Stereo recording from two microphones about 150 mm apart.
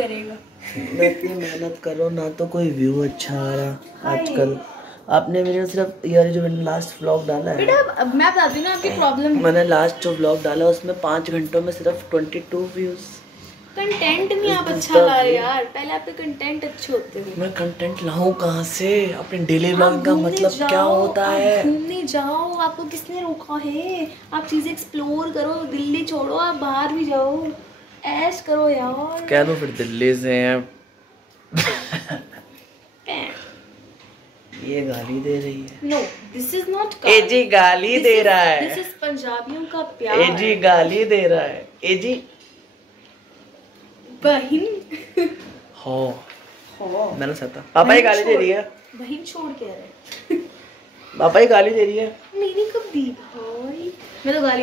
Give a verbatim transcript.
करेगा। इतनी मेहनत करो ना तो कोई व्यू अच्छा आ रहा आजकल। आपने मेरे सिर्फ यार जो मैंने लास्ट व्लॉग डाला है बेटा, मैं बताती हूँ ना आपकी प्रॉब्लम। मैंने लास्ट जो व्लॉग डाला उसमें पाँच घंटों में सिर्फ बाईस व्यूज। कंटेंट नहीं आप अच्छा ला रहे यार, पहले आपके कंटेंट अच्छे होते थे। मैं कंटेंट लाऊं कहाँ से? अपने डेली व्लॉग का मतलब क्या होता है? घूमने जाओ, आपको किसने रोका है? आप चीजें एक्सप्लोर करो, दिल्ली छोड़ो, आप बाहर भी जाओ, ऐश करो यार। क्या नो फिर दिल्ली से हैं। ये गाली दे रही है। No this is not. एजी गाली दे रहा है। दिस इज पंजाबियों का प्यार। एजी गाली दे रहा है। एजी बहन हो हो मैंने सहता। पापा ही गाली दे रही है। बहन छोड़ के आ रहे। पापा ही गाली दे रही है। मैंने कब दी भाई? मैं तो गाली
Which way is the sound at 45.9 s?
Centre (ahead or behind).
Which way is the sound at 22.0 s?
60° left (ahead or behind).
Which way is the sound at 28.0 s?
90° left.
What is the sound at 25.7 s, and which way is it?
A woman's voice, 40° left (ahead or behind).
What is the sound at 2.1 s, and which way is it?
Speech, centre (ahead or behind).